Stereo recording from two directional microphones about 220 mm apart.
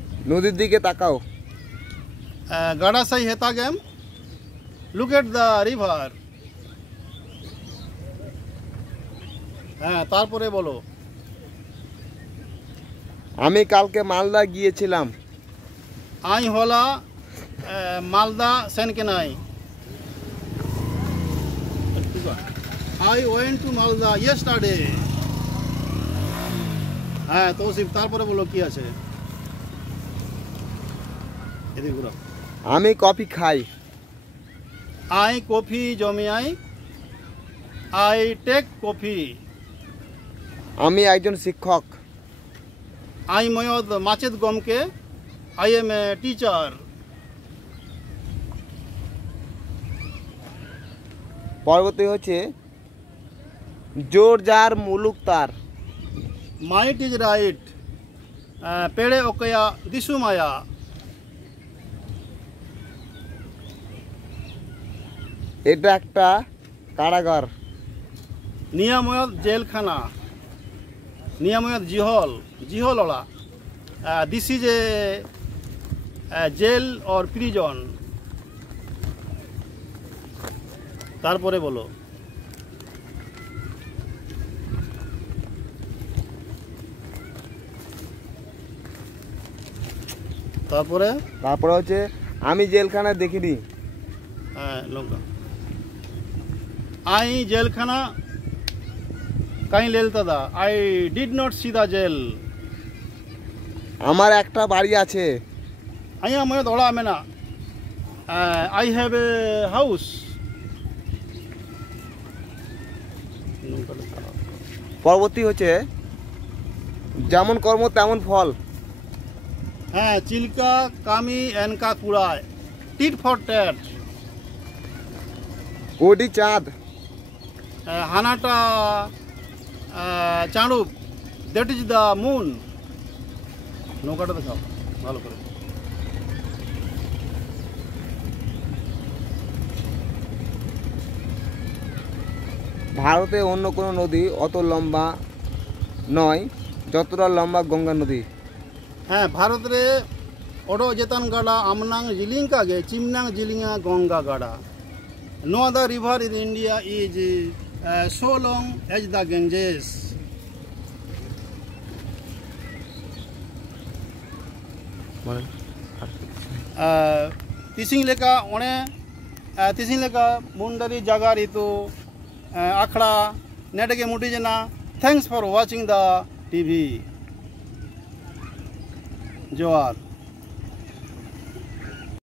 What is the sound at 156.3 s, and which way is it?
Speech, 25° right (ahead or behind).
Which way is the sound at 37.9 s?
5° right (ahead or behind).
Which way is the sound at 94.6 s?
Centre (ahead or behind).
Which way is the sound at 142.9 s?
5° right (ahead or behind).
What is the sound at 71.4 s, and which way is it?
Speech, 5° right (ahead or behind).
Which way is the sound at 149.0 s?
20° right (ahead or behind).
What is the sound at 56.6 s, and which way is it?
Speech, 30° right (ahead or behind).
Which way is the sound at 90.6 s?
15° left (ahead or behind).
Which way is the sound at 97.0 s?
5° right (ahead or behind).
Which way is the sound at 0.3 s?
5° right (ahead or behind).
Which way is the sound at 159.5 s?
45° right (ahead or behind).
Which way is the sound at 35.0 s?
Centre (ahead or behind).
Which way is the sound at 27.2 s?
50° left (ahead or behind).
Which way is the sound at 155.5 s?
20° left (ahead or behind).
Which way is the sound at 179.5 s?
5° right (ahead or behind).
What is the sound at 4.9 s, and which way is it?
Speech, centre (ahead or behind).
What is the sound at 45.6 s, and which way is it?
Speech, 5° right (ahead or behind).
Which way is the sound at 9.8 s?
30° left (ahead or behind).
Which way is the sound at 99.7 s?
5° right (ahead or behind).